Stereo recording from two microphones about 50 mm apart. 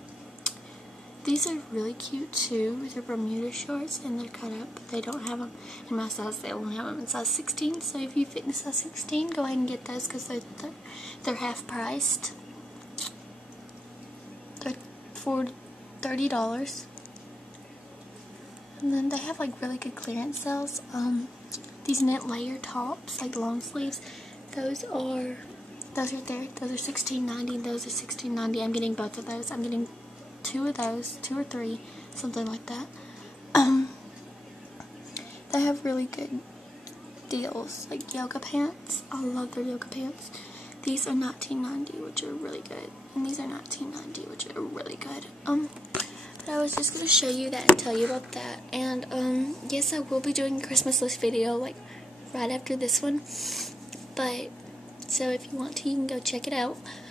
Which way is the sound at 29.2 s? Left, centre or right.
Left.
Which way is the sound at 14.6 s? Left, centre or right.
Centre.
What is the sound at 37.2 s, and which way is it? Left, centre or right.
Speech, left.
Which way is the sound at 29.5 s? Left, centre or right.
Left.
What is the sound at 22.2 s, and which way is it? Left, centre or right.
Speech, centre.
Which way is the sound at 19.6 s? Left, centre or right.
Left.